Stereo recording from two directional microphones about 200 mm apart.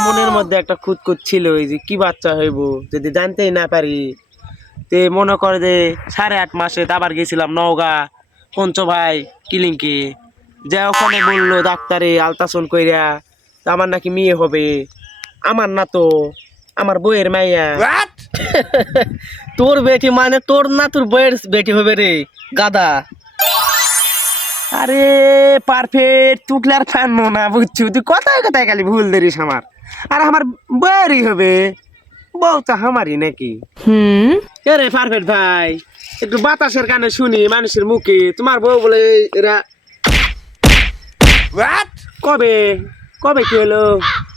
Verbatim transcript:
মনের মধ্যে একটা খুঁতখুঁত ছিল ওই যে কি বাচ্চা হইব যদি জানতেই না পারি। তে মনে করে যে সাড়ে আট মাসে আবার গেছিলাম নওগাঁ পঞ্চভাই ক্লিনিকে, যে ওখানে বললো ডাক্তারে আলট্রাসাউন্ড কইরা আমার নাকি মেয়ে হবে। আমার না তো, আমার বইয়ের মাইয়া। তোর বেটি মানে তোর না তোর বইয়ের বেটি হবে রে গাদা। আরে পারফেক্ট টুকলার ফানো না বুঝছো, তুই কথায় কথায় খালি ভুল ধরিস আমার। আর আমার বইয়েরই হবে, বউটা আমারই নাকি। হুম রে পারফেক্ট ভাই, একটু বাতাসের কানে শুনি মানুষের মুখে তোমার বউ বলে এরা কবে কবে কি হলো?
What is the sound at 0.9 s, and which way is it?
Speech, 15° right (ahead or behind).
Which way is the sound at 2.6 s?
15° right (ahead or behind).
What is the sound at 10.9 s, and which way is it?
Speech, centre (ahead or behind).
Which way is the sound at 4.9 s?
15° right (ahead or behind).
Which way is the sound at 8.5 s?
15° right (ahead or behind).